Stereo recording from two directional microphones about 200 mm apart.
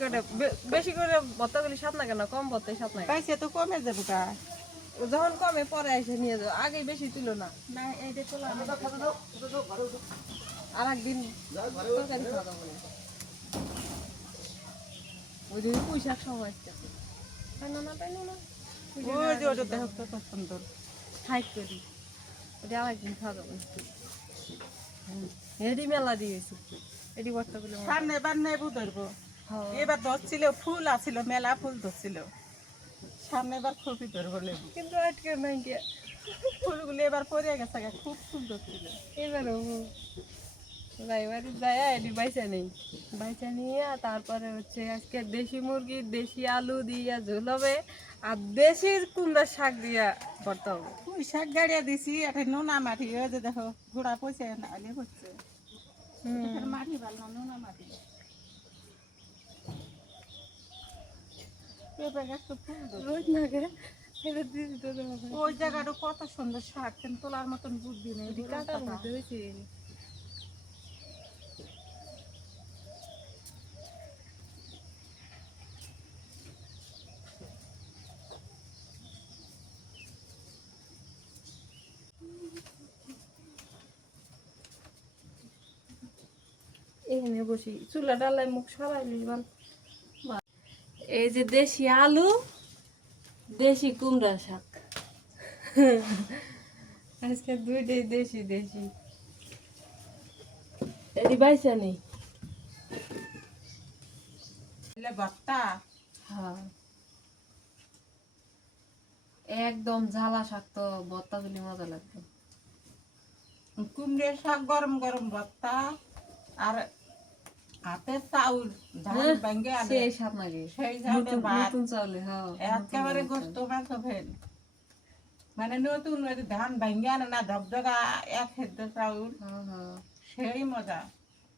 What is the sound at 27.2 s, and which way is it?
Speech, 10° right (ahead or behind).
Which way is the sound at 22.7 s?
10° right (ahead or behind).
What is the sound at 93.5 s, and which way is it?
A woman's voice, 25° right (ahead or behind).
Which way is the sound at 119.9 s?
15° right (ahead or behind).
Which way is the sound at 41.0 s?
5° right (ahead or behind).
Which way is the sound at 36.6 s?
5° left (ahead or behind).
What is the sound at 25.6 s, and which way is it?
Speech, 10° right (ahead or behind).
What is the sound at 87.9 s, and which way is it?
Speech, 5° right (ahead or behind).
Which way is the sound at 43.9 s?
10° right (ahead or behind).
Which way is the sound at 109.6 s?
15° right (ahead or behind).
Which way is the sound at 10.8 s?
20° left (ahead or behind).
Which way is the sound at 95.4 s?
45° right (ahead or behind).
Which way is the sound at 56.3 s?
Centre (ahead or behind).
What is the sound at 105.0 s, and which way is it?
Speech, 5° left (ahead or behind).